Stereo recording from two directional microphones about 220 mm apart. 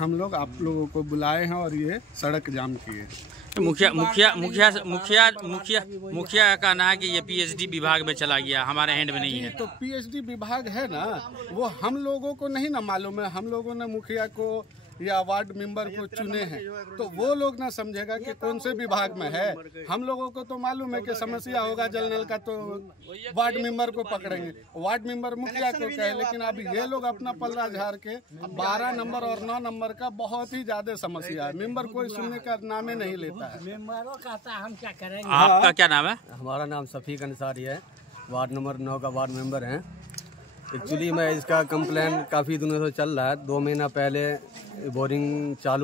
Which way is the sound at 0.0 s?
25° left (ahead or behind).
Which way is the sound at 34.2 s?
5° right (ahead or behind).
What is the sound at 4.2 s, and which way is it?
Speech, 5° right (ahead or behind).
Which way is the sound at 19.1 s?
20° left (ahead or behind).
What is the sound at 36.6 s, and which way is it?
Speech, 25° left (ahead or behind).